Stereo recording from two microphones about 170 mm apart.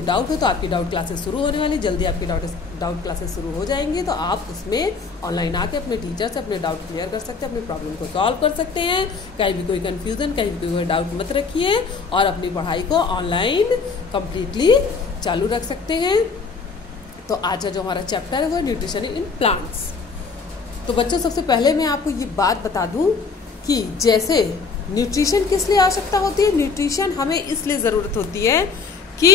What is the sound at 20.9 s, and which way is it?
A woman's voice, 30° left (ahead or behind).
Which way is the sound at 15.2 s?
25° left (ahead or behind).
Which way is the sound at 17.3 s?
25° left (ahead or behind).